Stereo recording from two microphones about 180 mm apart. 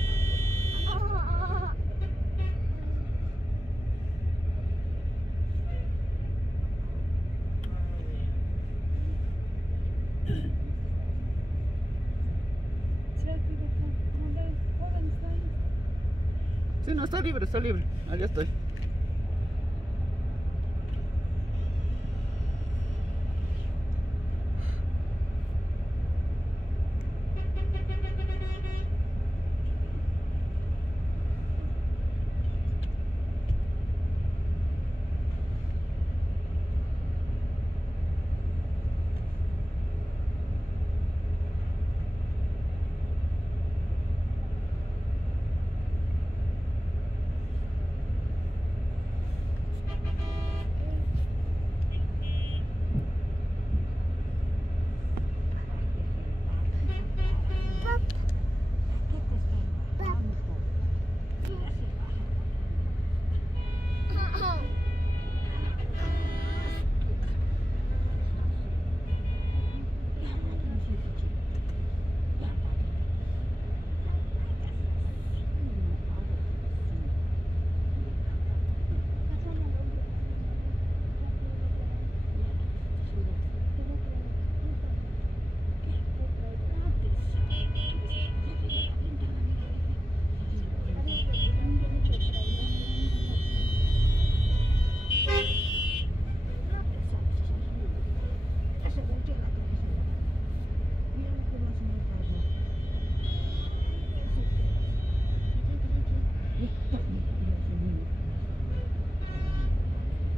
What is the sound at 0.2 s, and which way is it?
Vehicle, 15° left (ahead or behind).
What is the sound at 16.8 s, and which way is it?
Speech, 25° right (ahead or behind).